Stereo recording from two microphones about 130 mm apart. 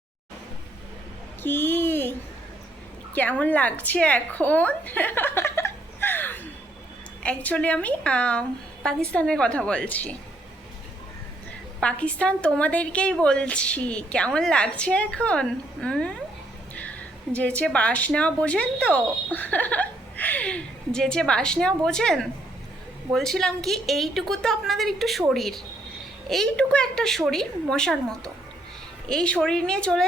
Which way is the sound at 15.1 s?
10° left (ahead or behind).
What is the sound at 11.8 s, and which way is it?
A woman's voice, 10° left (ahead or behind).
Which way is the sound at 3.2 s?
10° left (ahead or behind).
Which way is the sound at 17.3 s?
10° left (ahead or behind).